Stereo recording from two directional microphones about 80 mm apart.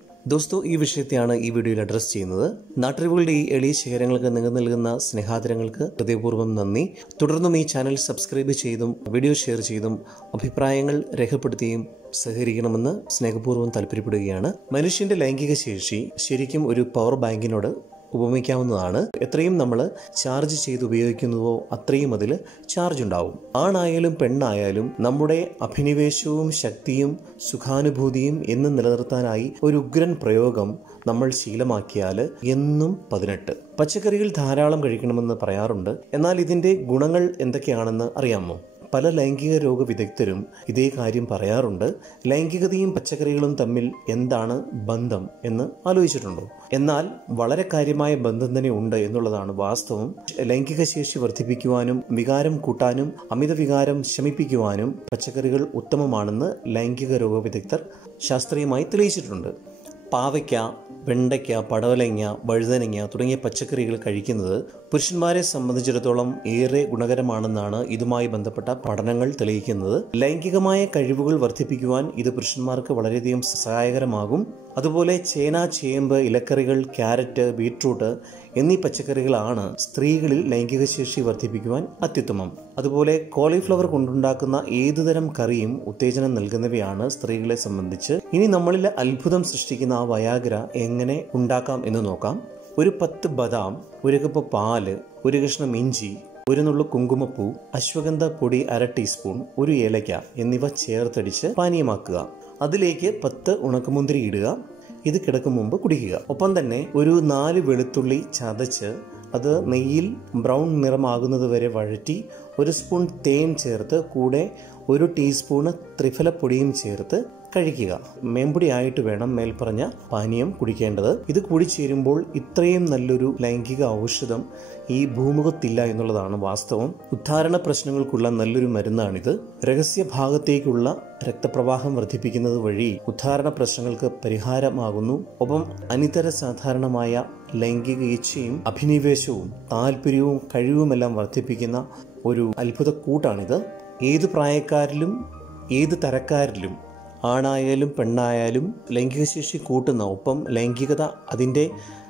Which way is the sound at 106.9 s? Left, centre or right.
Right.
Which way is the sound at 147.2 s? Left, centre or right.
Centre.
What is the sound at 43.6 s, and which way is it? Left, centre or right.
Speech, right.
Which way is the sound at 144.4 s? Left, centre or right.
Centre.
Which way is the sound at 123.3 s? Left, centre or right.
Right.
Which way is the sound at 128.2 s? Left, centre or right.
Right.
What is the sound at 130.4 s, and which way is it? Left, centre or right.
Speech, right.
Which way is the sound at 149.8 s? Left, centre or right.
Centre.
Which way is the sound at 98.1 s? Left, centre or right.
Right.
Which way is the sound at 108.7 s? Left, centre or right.
Right.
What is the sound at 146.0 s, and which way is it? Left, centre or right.
Speech, right.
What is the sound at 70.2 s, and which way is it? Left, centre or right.
A man's voice, right.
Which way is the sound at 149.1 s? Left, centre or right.
Left.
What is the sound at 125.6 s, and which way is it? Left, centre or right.
A man's voice, right.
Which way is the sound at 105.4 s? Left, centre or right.
Centre.